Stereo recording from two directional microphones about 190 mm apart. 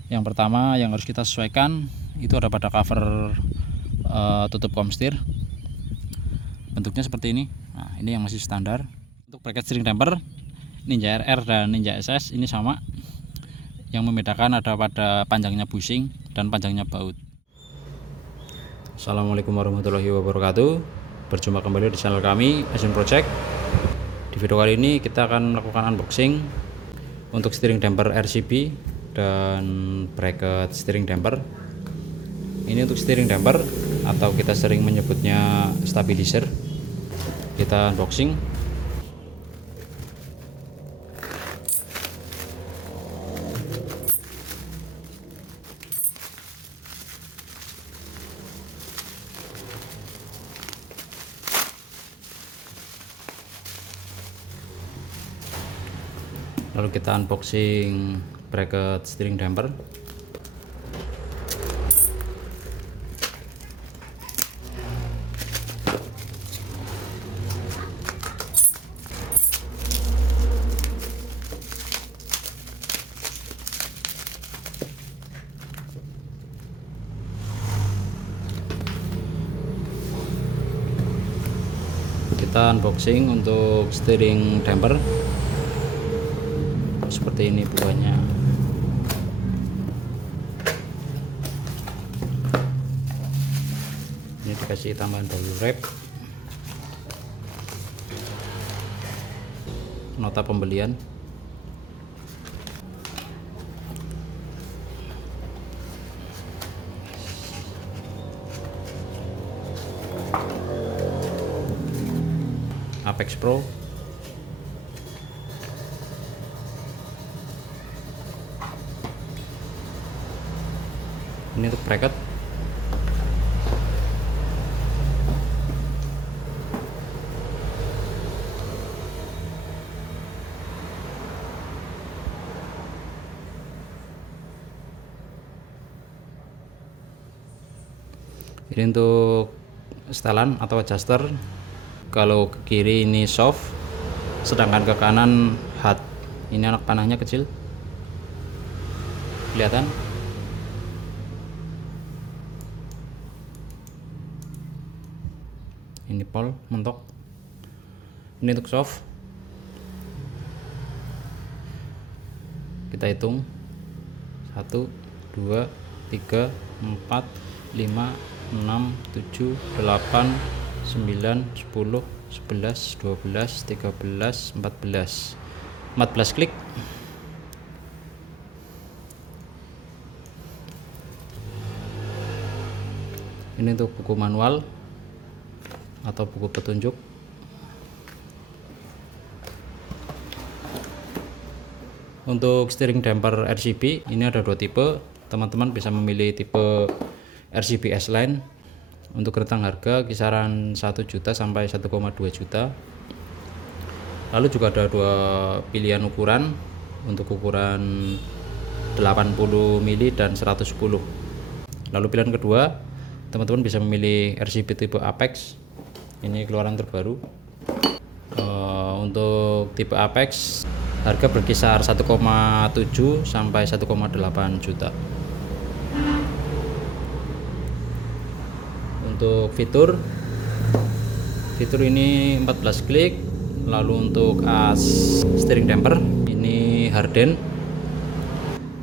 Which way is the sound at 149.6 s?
40° right (ahead or behind).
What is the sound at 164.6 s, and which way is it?
Speech, 50° right (ahead or behind).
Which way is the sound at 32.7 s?
35° right (ahead or behind).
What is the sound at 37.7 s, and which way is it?
Speech, 35° right (ahead or behind).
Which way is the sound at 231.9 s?
50° right (ahead or behind).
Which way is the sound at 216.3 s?
35° right (ahead or behind).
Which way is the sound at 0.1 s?
30° right (ahead or behind).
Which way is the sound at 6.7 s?
30° right (ahead or behind).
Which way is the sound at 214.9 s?
45° right (ahead or behind).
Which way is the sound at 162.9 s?
50° right (ahead or behind).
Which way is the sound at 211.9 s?
50° right (ahead or behind).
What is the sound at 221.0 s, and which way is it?
Speech, 50° right (ahead or behind).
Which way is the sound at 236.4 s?
55° right (ahead or behind).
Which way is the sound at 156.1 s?
50° right (ahead or behind).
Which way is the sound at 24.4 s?
40° right (ahead or behind).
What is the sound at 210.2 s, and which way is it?
Speech, 55° right (ahead or behind).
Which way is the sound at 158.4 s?
50° right (ahead or behind).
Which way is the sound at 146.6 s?
60° right (ahead or behind).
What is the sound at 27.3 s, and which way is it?
Speech, 35° right (ahead or behind).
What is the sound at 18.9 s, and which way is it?
Speech, 30° right (ahead or behind).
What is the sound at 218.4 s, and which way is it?
Mantra, 40° right (ahead or behind).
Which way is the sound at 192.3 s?
40° right (ahead or behind).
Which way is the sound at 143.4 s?
55° right (ahead or behind).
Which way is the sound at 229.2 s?
50° right (ahead or behind).